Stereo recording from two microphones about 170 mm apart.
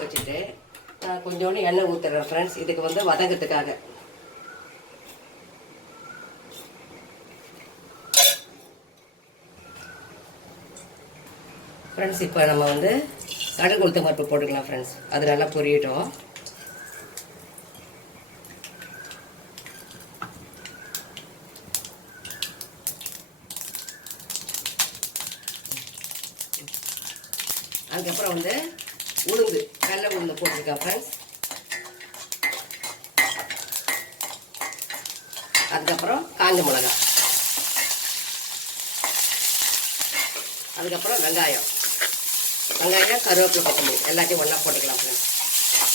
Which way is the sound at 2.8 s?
50° left (ahead or behind).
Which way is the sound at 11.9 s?
65° left (ahead or behind).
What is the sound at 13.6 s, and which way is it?
Speech, 65° left (ahead or behind).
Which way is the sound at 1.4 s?
35° left (ahead or behind).